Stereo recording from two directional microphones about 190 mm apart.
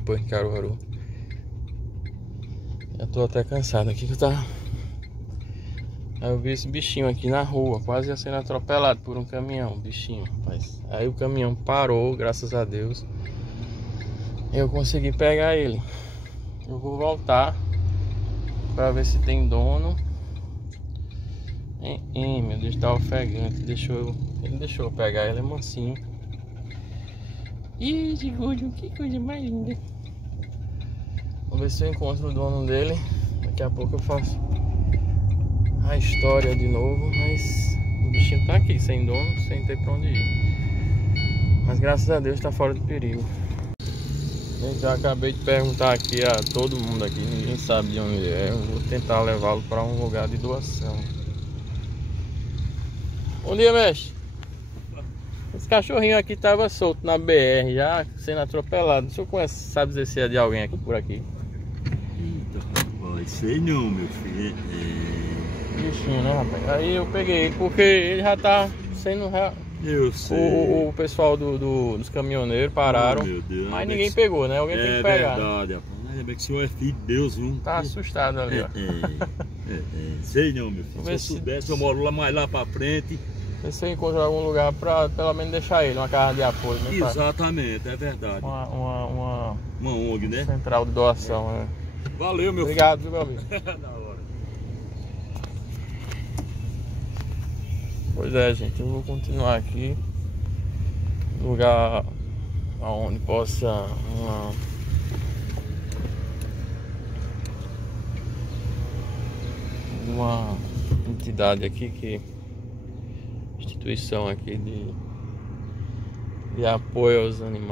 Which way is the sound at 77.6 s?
20° left (ahead or behind).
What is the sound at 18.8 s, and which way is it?
Speech, 20° right (ahead or behind).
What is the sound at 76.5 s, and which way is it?
Speech, 55° left (ahead or behind).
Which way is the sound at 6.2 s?
15° right (ahead or behind).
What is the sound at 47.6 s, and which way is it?
Speech, 25° right (ahead or behind).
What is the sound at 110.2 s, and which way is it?
Speech, 25° right (ahead or behind).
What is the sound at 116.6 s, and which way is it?
Speech, 25° right (ahead or behind).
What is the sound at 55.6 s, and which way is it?
Speech, 10° left (ahead or behind).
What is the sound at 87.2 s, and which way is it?
Speech, 55° left (ahead or behind).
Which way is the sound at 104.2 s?
20° left (ahead or behind).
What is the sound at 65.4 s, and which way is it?
Vehicle, 50° right (ahead or behind).